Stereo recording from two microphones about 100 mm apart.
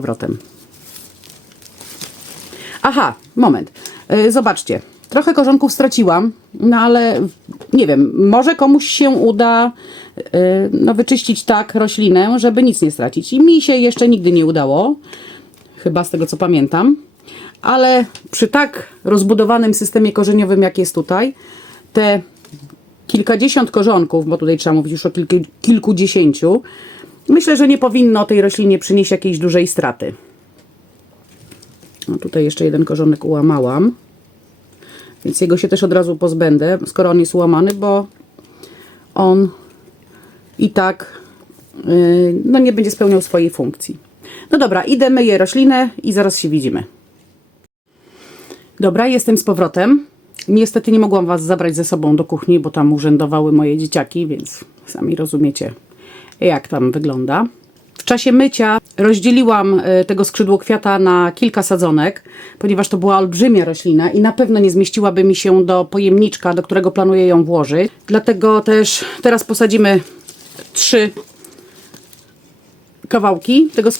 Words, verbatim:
powrotem. Aha, moment. Yy, zobaczcie. Trochę korzonków straciłam, no ale nie wiem, może komuś się uda yy, no, wyczyścić tak roślinę, żeby nic nie stracić. I mi się jeszcze nigdy nie udało, chyba z tego co pamiętam. Ale przy tak rozbudowanym systemie korzeniowym, jak jest tutaj, te kilkadziesiąt korzonków, bo tutaj trzeba mówić już o kilku, kilkudziesięciu, myślę, że nie powinno tej roślinie przynieść jakiejś dużej straty. No tutaj jeszcze jeden korzonek ułamałam, więc jego się też od razu pozbędę, skoro on jest ułamany, bo on i tak yy, no nie będzie spełniał swojej funkcji. No dobra, idę myję roślinę i zaraz się widzimy. Dobra, jestem z powrotem. Niestety nie mogłam Was zabrać ze sobą do kuchni, bo tam urzędowały moje dzieciaki, więc sami rozumiecie, jak tam wygląda. W czasie mycia rozdzieliłam tego skrzydłokwiata na kilka sadzonek, ponieważ to była olbrzymia roślina i na pewno nie zmieściłaby mi się do pojemniczka, do którego planuję ją włożyć. Dlatego też teraz posadzimy trzy kawałki tego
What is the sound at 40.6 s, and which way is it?
Speech, 35° left (ahead or behind).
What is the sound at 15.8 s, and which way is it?
Speech, 75° left (ahead or behind).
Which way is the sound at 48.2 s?
10° left (ahead or behind).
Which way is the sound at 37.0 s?
40° left (ahead or behind).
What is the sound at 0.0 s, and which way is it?
Speech, 30° left (ahead or behind).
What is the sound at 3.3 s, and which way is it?
Speech, 30° left (ahead or behind).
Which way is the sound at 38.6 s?
35° left (ahead or behind).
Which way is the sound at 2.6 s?
15° left (ahead or behind).